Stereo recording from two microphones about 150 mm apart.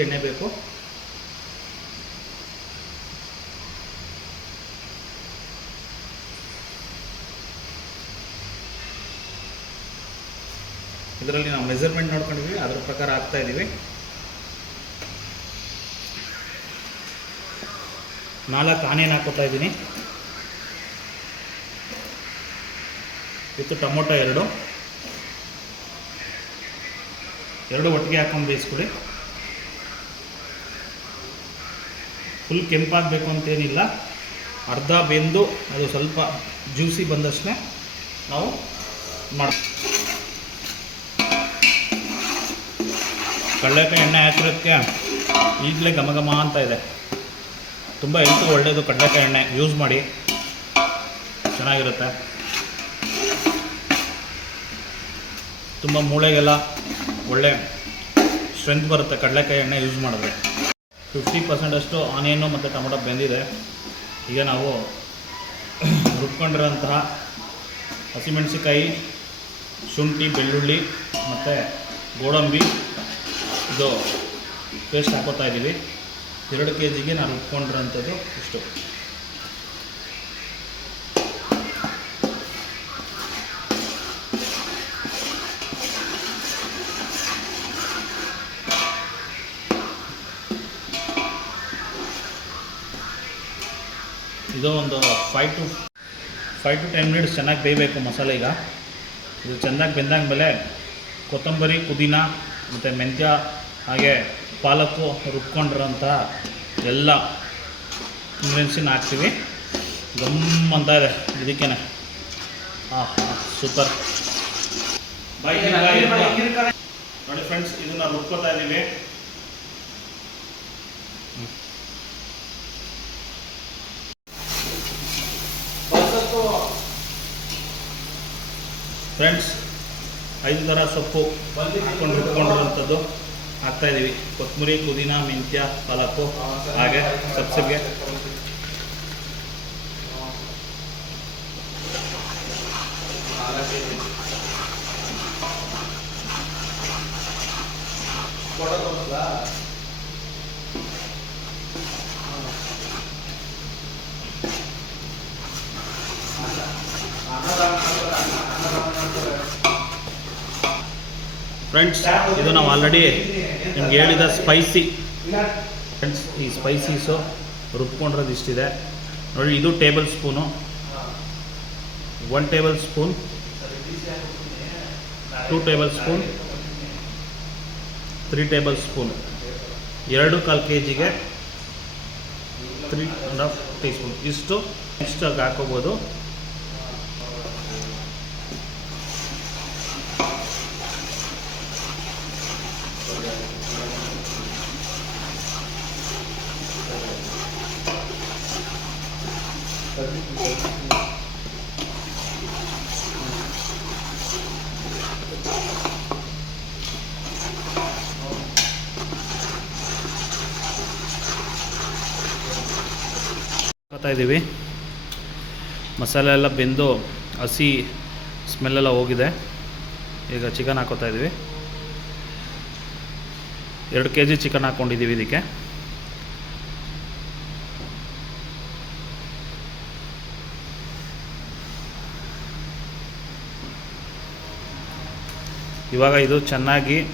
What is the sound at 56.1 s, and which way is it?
Speech, 45° right (ahead or behind).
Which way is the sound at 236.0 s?
10° left (ahead or behind).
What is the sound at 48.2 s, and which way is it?
Dishes, 40° right (ahead or behind).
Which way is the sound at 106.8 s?
75° right (ahead or behind).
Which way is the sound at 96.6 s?
70° right (ahead or behind).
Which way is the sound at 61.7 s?
40° right (ahead or behind).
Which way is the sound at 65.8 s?
60° right (ahead or behind).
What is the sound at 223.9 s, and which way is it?
Speech, 5° left (ahead or behind).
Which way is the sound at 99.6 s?
75° right (ahead or behind).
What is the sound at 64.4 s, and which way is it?
Speech, 55° right (ahead or behind).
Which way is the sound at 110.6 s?
65° right (ahead or behind).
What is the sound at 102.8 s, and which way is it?
Speech, 70° right (ahead or behind).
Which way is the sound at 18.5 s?
65° right (ahead or behind).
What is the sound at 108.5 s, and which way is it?
Speech, 80° right.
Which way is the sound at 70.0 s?
55° right (ahead or behind).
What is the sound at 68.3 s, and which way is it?
Speech, 50° right (ahead or behind).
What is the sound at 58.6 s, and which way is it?
Speech, 45° right (ahead or behind).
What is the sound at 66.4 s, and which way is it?
Speech, 50° right (ahead or behind).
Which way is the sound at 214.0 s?
10° left (ahead or behind).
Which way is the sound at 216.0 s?
5° left (ahead or behind).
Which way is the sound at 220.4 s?
10° left (ahead or behind).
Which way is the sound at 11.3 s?
90° right.